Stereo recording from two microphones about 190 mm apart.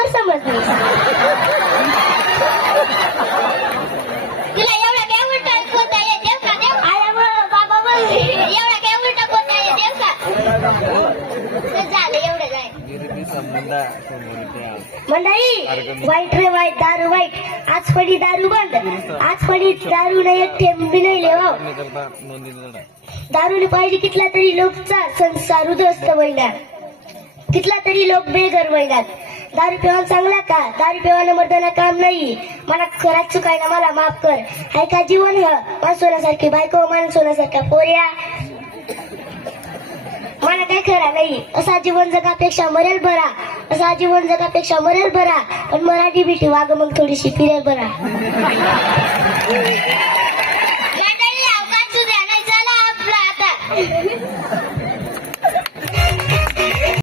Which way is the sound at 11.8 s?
30° right (ahead or behind).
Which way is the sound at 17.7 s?
35° right (ahead or behind).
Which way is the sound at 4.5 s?
25° right (ahead or behind).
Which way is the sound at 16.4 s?
30° right (ahead or behind).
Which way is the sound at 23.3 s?
30° right (ahead or behind).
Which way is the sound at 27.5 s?
35° right (ahead or behind).